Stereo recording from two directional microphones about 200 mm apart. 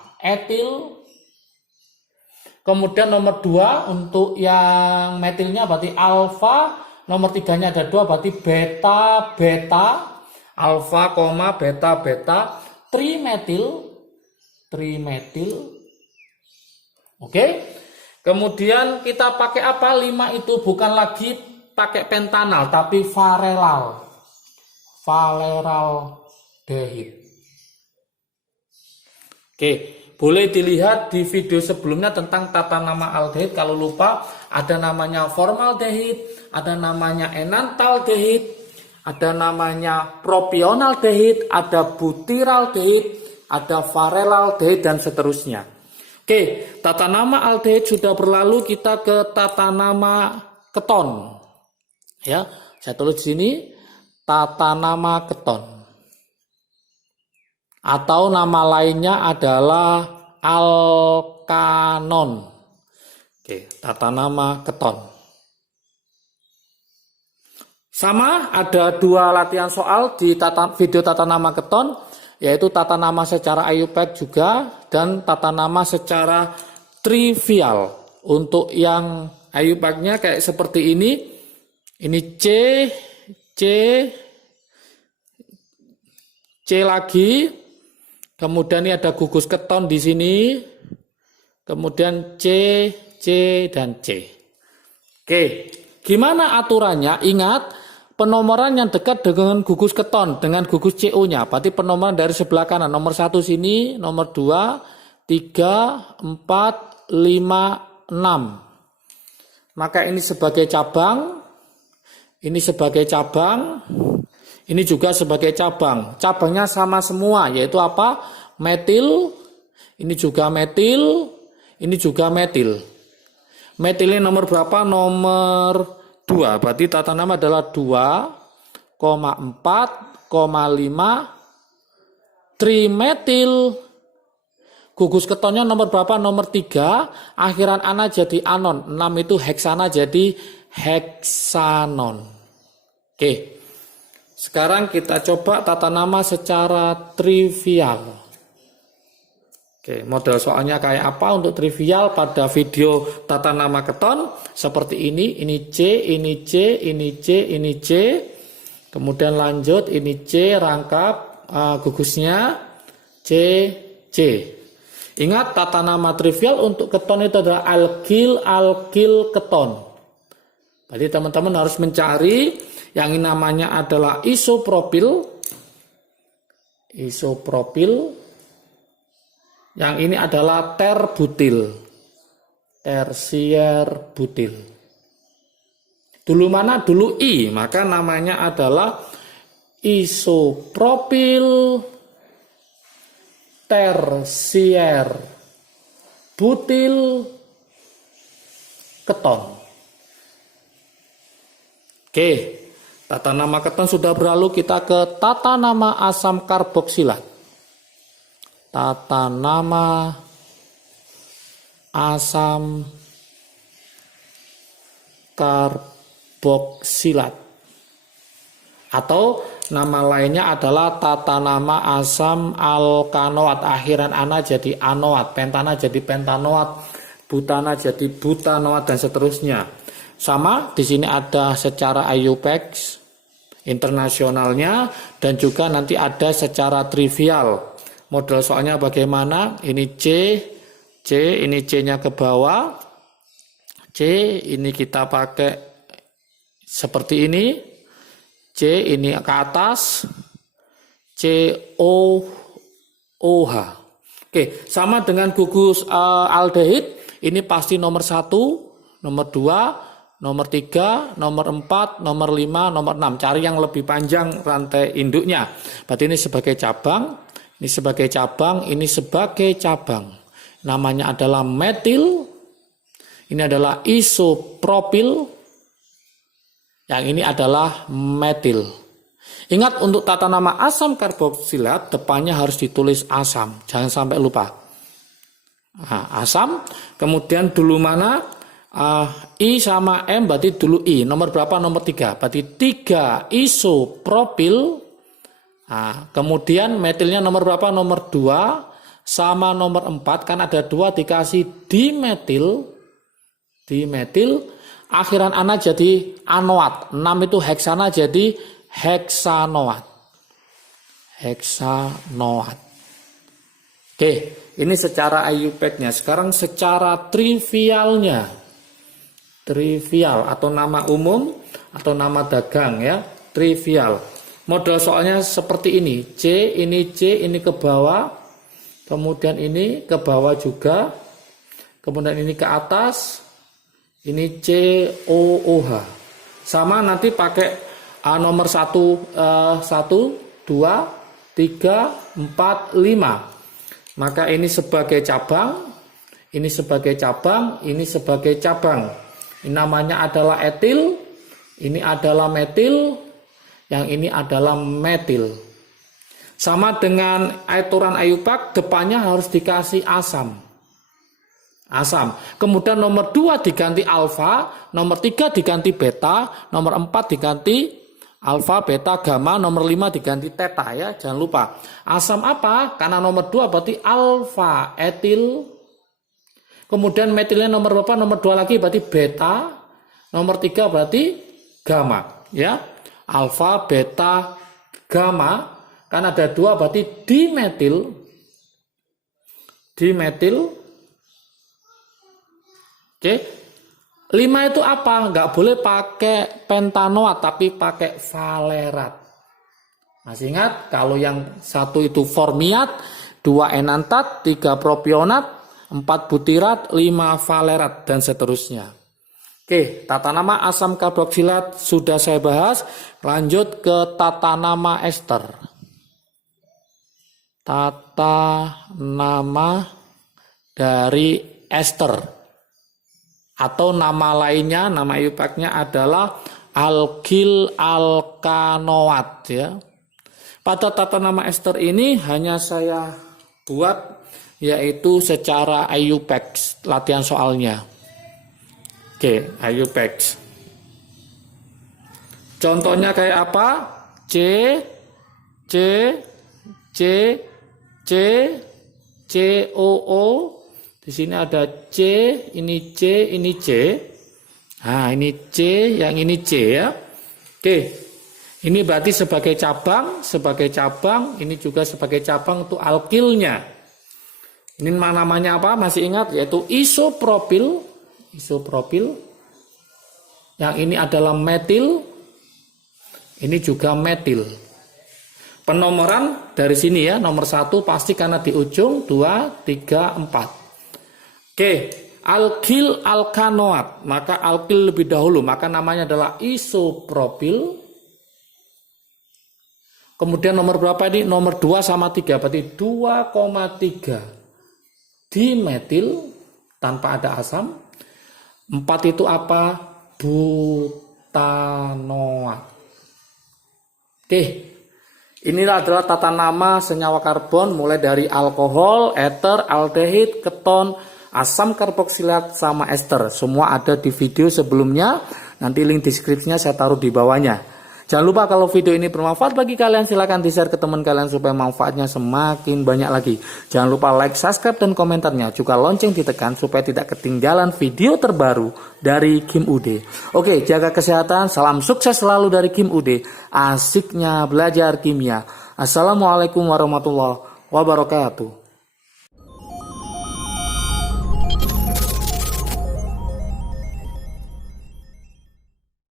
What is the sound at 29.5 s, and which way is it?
A man's voice, 30° left (ahead or behind).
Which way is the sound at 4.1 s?
35° left (ahead or behind).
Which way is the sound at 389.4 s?
55° right (ahead or behind).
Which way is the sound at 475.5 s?
55° right (ahead or behind).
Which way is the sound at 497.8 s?
50° right (ahead or behind).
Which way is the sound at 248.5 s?
45° right (ahead or behind).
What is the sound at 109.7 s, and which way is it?
A woman's voice, 15° right (ahead or behind).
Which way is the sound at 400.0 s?
50° right (ahead or behind).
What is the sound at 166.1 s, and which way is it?
Speech, 40° right (ahead or behind).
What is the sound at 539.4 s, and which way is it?
Music, centre (ahead or behind).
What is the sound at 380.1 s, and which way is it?
A man's voice, 50° right (ahead or behind).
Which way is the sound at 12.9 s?
35° left (ahead or behind).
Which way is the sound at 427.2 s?
30° right (ahead or behind).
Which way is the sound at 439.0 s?
50° right (ahead or behind).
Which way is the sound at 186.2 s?
40° right (ahead or behind).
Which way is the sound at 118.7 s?
25° right (ahead or behind).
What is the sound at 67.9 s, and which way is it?
Speech, 45° right (ahead or behind).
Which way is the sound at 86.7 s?
40° right (ahead or behind).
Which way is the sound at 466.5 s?
45° right (ahead or behind).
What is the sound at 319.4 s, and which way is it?
Speech, 45° right (ahead or behind).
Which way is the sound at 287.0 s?
45° right (ahead or behind).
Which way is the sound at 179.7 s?
50° right (ahead or behind).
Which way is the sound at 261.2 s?
35° right (ahead or behind).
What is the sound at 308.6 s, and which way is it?
Speech, 25° right (ahead or behind).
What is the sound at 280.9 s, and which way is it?
A man's voice, 35° right (ahead or behind).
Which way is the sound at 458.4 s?
50° right (ahead or behind).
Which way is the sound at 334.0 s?
50° right (ahead or behind).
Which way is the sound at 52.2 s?
35° right (ahead or behind).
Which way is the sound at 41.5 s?
10° right (ahead or behind).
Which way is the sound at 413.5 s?
25° right (ahead or behind).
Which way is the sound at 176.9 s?
45° right (ahead or behind).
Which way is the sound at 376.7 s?
50° right (ahead or behind).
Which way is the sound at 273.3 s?
35° right (ahead or behind).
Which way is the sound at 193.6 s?
40° right (ahead or behind).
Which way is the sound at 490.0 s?
50° right (ahead or behind).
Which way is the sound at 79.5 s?
40° right (ahead or behind).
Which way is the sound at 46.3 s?
45° right (ahead or behind).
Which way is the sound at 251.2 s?
45° right (ahead or behind).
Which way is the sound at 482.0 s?
45° right (ahead or behind).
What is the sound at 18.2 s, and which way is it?
Speech, 50° left (ahead or behind).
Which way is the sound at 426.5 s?
35° right (ahead or behind).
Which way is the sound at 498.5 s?
50° right (ahead or behind).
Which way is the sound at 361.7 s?
50° right (ahead or behind).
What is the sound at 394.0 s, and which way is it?
A man's voice, 45° right (ahead or behind).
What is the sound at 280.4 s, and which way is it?
Speech, 15° right (ahead or behind).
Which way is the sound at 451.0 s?
55° right (ahead or behind).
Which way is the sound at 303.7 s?
40° right (ahead or behind).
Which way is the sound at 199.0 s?
40° right (ahead or behind).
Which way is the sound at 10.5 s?
50° left (ahead or behind).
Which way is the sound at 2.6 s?
50° left (ahead or behind).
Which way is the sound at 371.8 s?
50° right (ahead or behind).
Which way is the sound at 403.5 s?
25° right (ahead or behind).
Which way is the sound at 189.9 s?
40° right (ahead or behind).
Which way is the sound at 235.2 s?
35° right (ahead or behind).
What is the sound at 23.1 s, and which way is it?
Speech, 35° left (ahead or behind).